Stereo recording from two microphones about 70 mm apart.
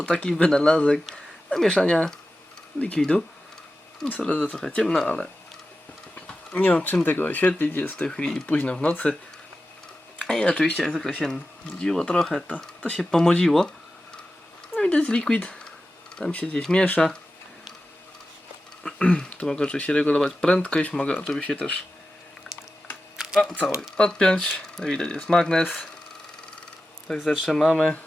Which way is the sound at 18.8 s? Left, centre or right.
Centre.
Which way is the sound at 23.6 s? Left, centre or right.
Centre.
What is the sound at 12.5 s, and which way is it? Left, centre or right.
Speech, centre.